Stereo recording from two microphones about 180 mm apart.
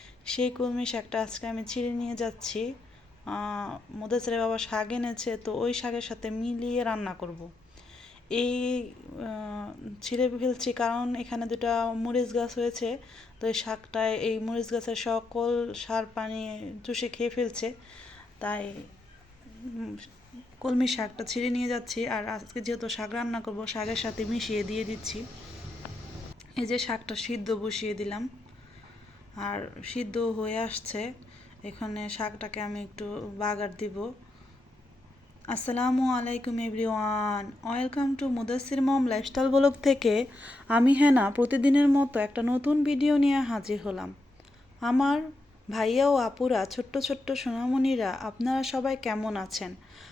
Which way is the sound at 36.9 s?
15° left (ahead or behind).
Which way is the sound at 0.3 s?
5° left (ahead or behind).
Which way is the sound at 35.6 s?
5° left (ahead or behind).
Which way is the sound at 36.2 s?
35° left (ahead or behind).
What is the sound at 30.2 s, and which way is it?
Speech, 5° left (ahead or behind).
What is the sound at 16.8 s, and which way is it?
Speech, centre (ahead or behind).